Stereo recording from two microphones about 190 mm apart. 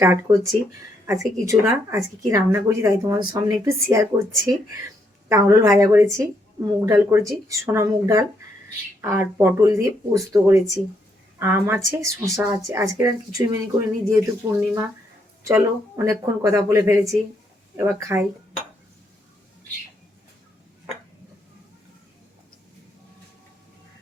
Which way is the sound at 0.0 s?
15° right (ahead or behind).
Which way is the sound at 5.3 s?
15° right (ahead or behind).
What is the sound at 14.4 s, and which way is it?
Speech, 15° right (ahead or behind).